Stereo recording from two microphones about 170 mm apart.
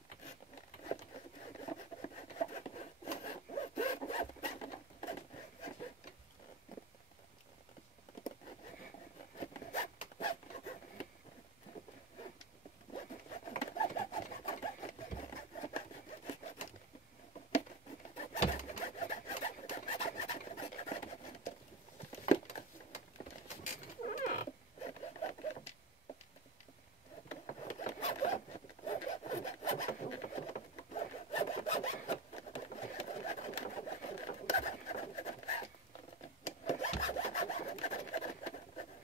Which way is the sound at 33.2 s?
40° left (ahead or behind).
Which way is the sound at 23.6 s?
45° left (ahead or behind).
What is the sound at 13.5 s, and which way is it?
Bird, 40° left (ahead or behind).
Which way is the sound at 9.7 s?
40° left (ahead or behind).